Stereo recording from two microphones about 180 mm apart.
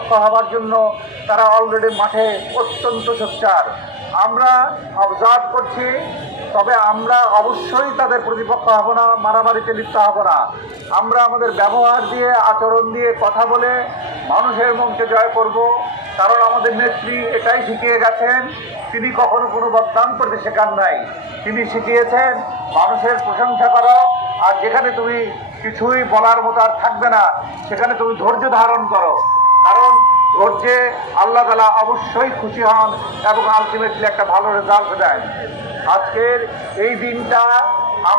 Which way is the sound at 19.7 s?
20° right (ahead or behind).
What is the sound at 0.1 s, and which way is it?
A man's voice, 25° right (ahead or behind).